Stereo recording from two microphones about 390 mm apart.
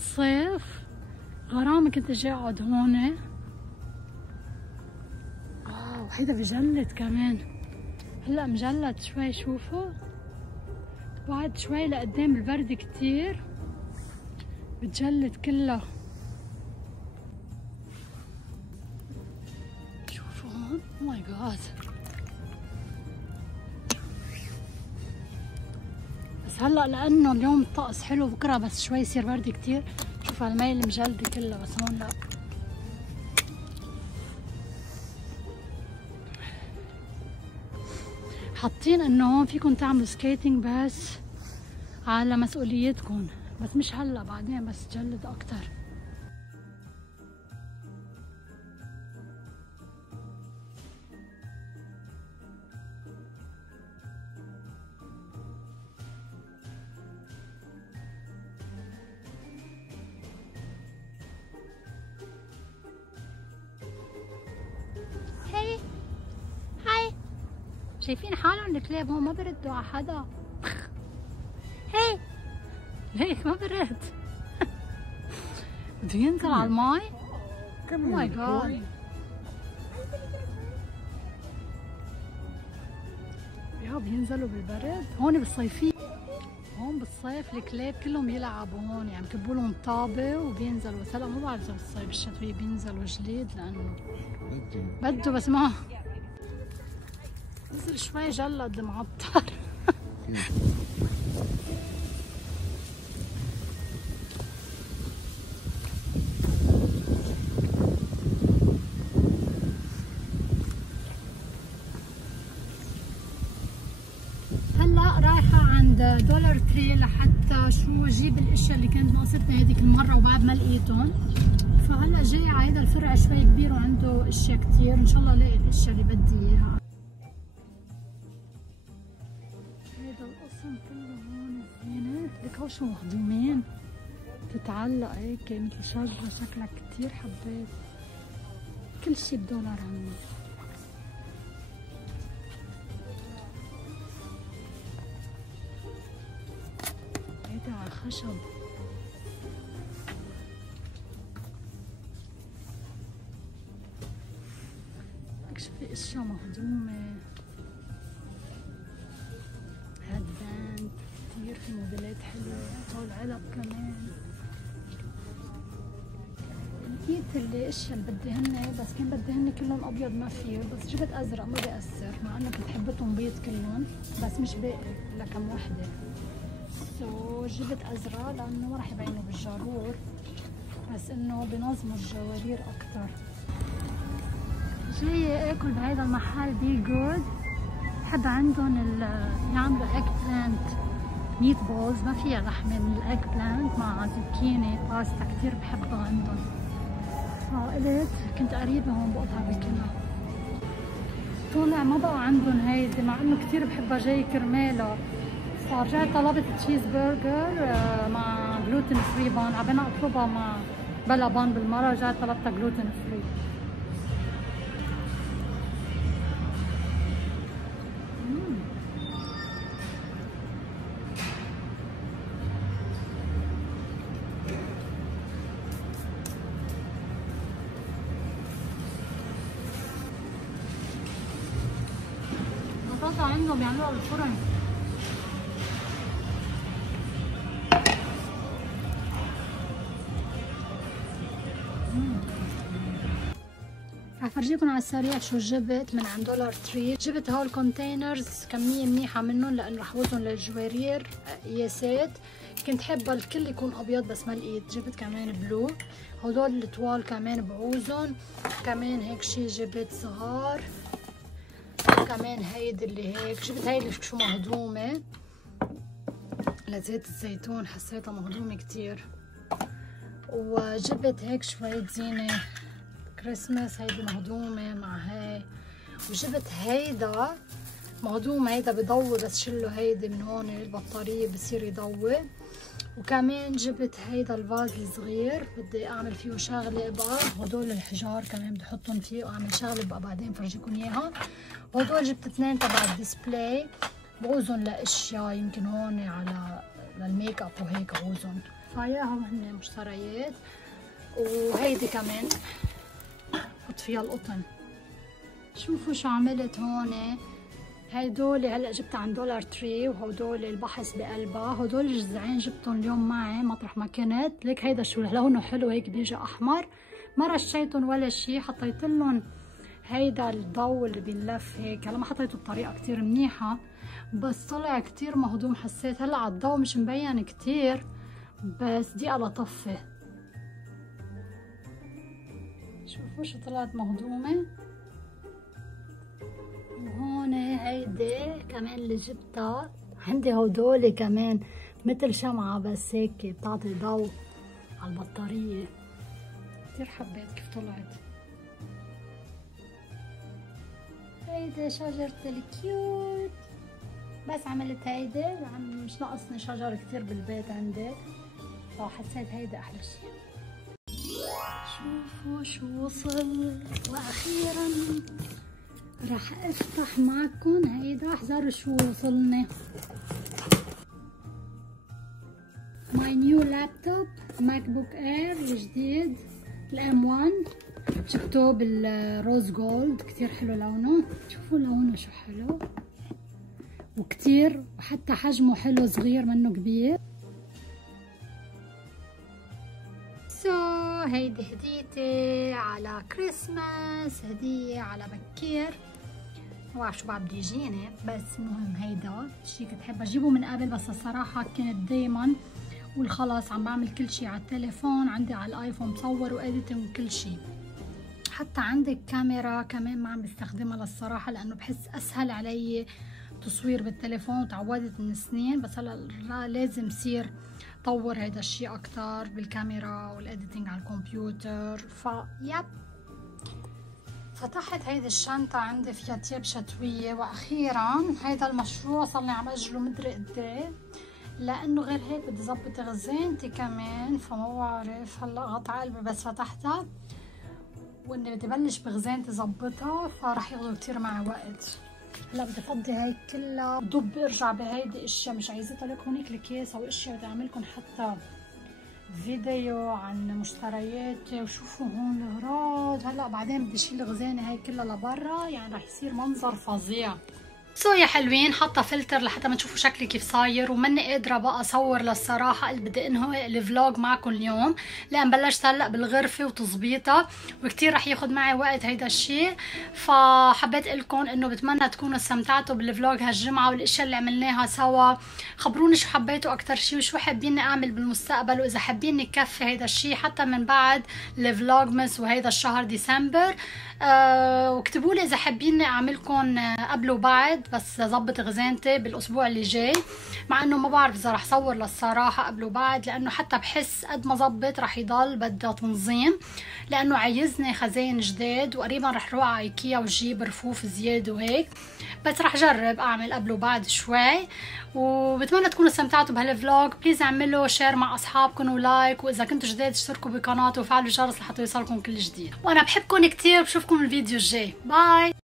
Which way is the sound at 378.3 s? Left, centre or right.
Right.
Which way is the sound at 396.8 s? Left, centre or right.
Centre.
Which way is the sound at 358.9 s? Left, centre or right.
Centre.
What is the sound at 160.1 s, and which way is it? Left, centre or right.
Music, centre.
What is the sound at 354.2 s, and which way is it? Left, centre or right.
Speech, centre.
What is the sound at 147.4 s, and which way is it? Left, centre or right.
Music, centre.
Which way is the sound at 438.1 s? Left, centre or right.
Centre.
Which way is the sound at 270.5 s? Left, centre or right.
Centre.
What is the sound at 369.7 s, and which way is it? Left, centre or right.
Crumpling, centre.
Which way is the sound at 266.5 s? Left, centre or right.
Centre.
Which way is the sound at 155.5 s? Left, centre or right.
Centre.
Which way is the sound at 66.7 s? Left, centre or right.
Centre.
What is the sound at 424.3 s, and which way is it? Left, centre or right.
A woman's voice, centre.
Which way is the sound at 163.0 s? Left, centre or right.
Centre.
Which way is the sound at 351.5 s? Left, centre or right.
Centre.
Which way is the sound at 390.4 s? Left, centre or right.
Centre.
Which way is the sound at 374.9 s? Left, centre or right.
Right.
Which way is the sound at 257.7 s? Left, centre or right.
Centre.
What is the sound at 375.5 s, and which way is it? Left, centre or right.
Speech, right.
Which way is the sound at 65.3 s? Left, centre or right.
Centre.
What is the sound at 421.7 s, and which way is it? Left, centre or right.
A woman's voice, centre.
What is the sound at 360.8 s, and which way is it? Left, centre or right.
Music, centre.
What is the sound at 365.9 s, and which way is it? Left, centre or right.
Speech, right.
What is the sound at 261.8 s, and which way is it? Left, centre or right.
Speech, centre.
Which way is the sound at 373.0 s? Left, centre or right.
Right.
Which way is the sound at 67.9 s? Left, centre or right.
Centre.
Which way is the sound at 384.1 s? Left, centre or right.
Right.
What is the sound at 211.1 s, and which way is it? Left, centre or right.
Speech, centre.